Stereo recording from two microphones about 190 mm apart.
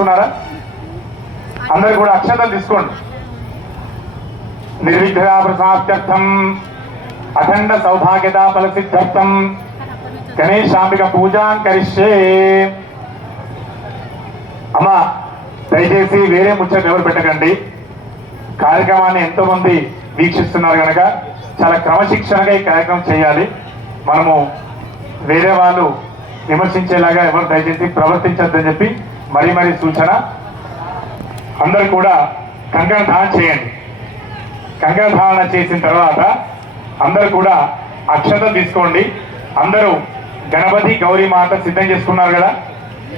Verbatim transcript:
అందరు కూడా అక్షతలు తీసుకోండి. నిర్విఘ్న ప్రసాద్యర్థం అఖండ సౌభాగ్యతా ఫలసిద్ధ్యర్థం గణేశాంబిక పూజాం కరిష్యే. అమ్మా దయచేసి వేరే ముచ్చట ఎవరు పెట్టకండి. కార్యక్రమాన్ని ఎంతో మంది వీక్షిస్తున్నారు కనుక చాలా క్రమశిక్షణగా ఈ కార్యక్రమం చేయాలి. మనము వేరే వాళ్ళు విమర్శించేలాగా ఎవరు దయచేసి ప్రవర్తించద్దని చెప్పి మరీ మరీ సూచన. అందరూ కూడా కంకణ ధారణ చేయండి. కంకణ ధారణ చేసిన తర్వాత అందరూ కూడా అక్షతలు తీసుకోండి. అందరూ గణపతి గౌరీ మాత సిద్ధం చేసుకున్నారు కదా.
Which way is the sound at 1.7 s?
25° right (ahead or behind).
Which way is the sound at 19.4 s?
30° right (ahead or behind).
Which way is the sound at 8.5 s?
25° right (ahead or behind).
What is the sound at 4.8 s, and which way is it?
A man's voice, 20° right (ahead or behind).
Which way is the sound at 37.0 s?
25° right (ahead or behind).